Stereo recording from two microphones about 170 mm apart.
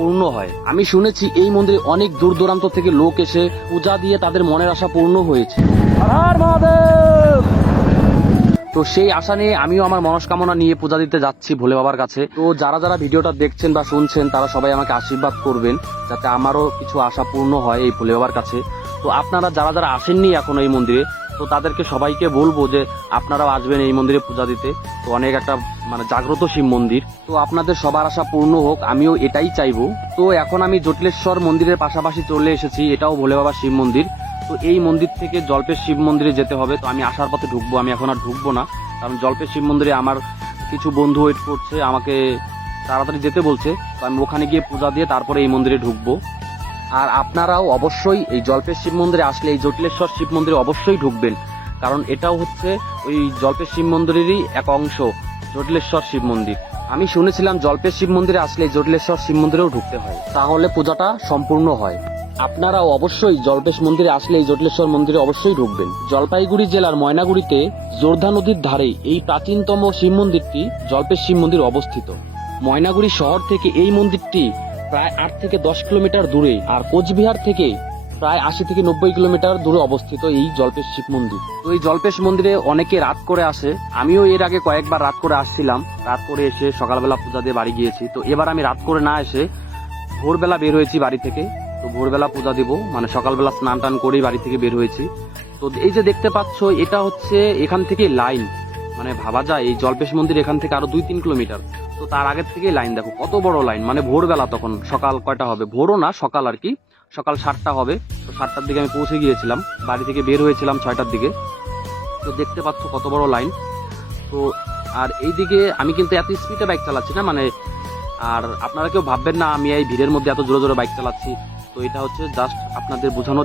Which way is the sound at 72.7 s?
60° right (ahead or behind).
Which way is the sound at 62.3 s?
30° right (ahead or behind).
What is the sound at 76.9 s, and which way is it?
Speech, 35° right (ahead or behind).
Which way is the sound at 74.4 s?
60° right (ahead or behind).